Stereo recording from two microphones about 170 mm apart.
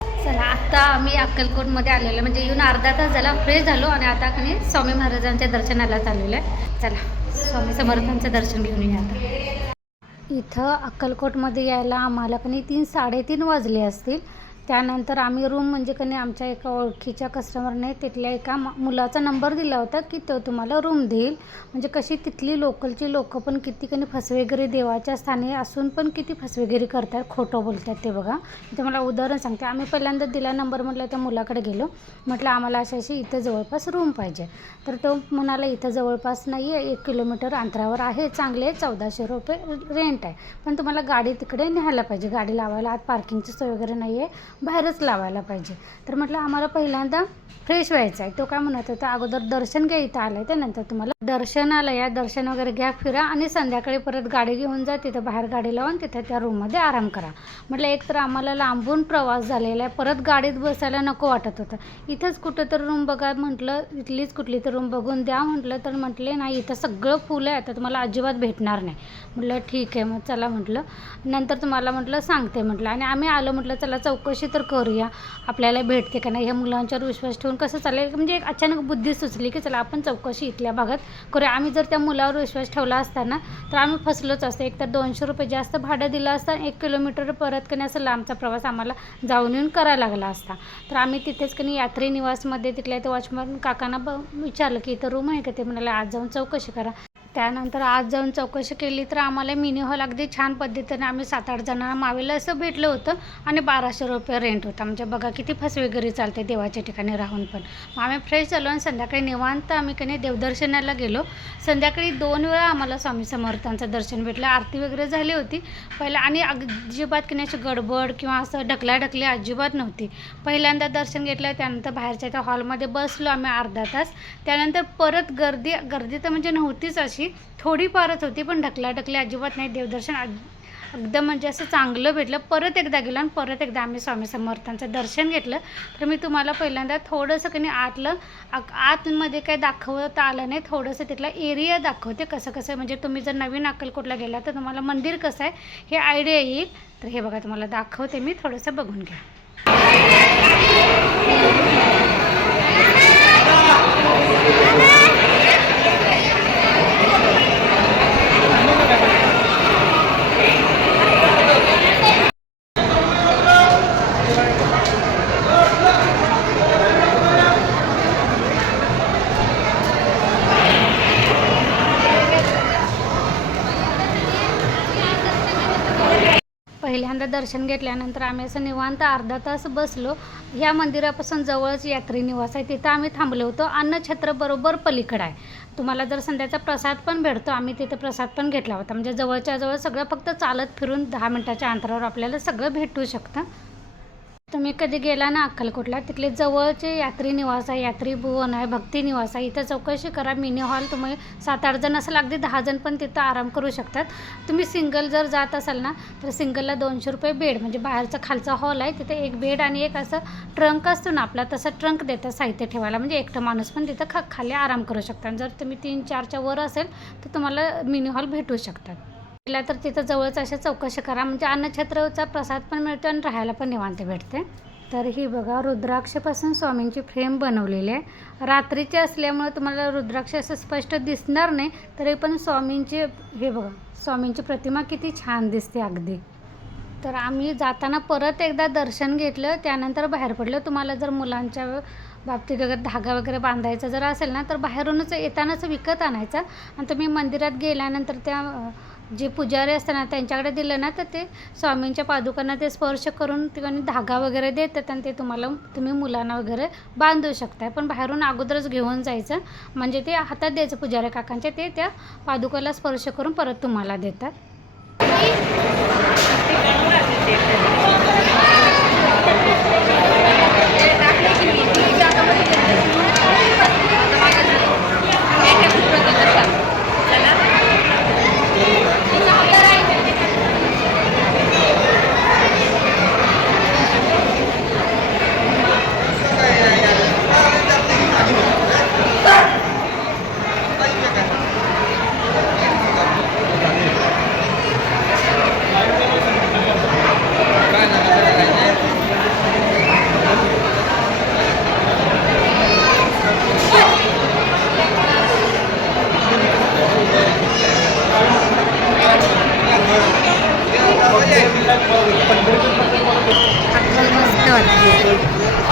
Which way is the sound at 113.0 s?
5° right (ahead or behind).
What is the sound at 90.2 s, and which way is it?
A woman's voice, 10° left (ahead or behind).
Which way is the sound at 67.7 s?
5° left (ahead or behind).